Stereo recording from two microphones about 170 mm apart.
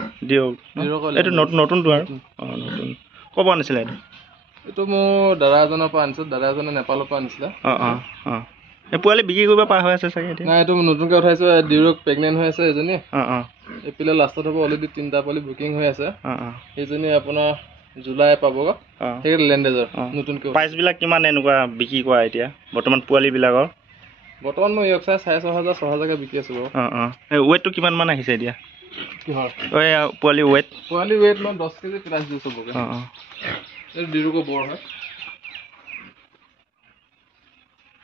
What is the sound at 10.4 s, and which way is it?
A man's voice, 45° right (ahead or behind).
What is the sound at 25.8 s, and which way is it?
Speech, 45° right (ahead or behind).